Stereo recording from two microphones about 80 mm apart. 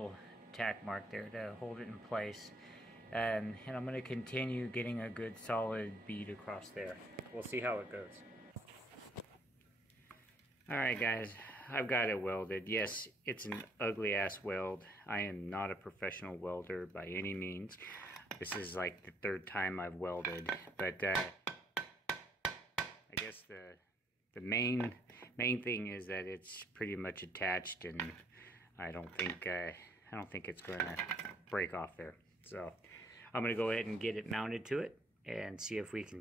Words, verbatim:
tack mark there to hold it in place. Um, and I'm going to continue getting a good solid bead across there. We'll see how it goes. Alright guys, I've got it welded. Yes, it's an ugly ass weld. I am not a professional welder by any means. This is like the third time I've welded, but uh, I guess the the main main thing is that it's pretty much attached, and I don't think uh, I don't think it's going to break off there. So I'm going to go ahead and get it mounted to it and see if we can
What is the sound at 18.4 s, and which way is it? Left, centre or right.
Speech, left.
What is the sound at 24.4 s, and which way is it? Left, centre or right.
Speech, left.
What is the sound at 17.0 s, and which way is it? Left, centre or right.
Speech, left.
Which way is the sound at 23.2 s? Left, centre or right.
Left.